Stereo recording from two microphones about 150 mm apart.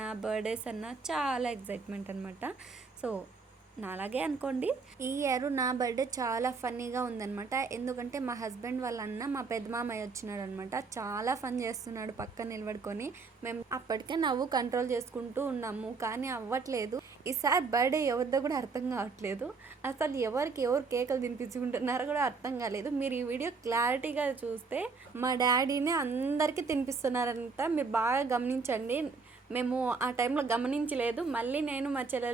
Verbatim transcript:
Birthdays అన్న చాలా excitement అనమాట. సో నాలాగే అనుకోండి. ఈ ఇయర్ నా బర్త్డే చాలా ఫన్నీగా ఉందనమాట. ఎందుకంటే మా హస్బెండ్ వాళ్ళ అన్న మా పెద్ద మామయ్య వచ్చినాడు అనమాట. చాలా ఫన్ చేస్తున్నాడు పక్కన నిలబడుకొని. మేము అప్పటికే నవ్వు కంట్రోల్ చేసుకుంటూ ఉన్నాము, కానీ అవ్వట్లేదు. ఈసారి బర్త్డే ఎవరిదో కూడా అర్థం కావట్లేదు. అసలు ఎవరికి ఎవరు కేకలు తినిపించుకుంటున్నారో కూడా అర్థం కాలేదు. మీరు ఈ వీడియో క్లారిటీగా చూస్తే మా డాడీని అందరికీ తినిపిస్తున్నారంట. మీరు బాగా గమనించండి. మేము ఆ టైంలో గమనించలేదు. మళ్ళీ నేను మా చెల్లెలు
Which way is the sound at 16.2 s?
15° right (ahead or behind).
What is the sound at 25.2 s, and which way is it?
A woman's voice, 25° right (ahead or behind).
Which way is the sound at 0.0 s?
5° right (ahead or behind).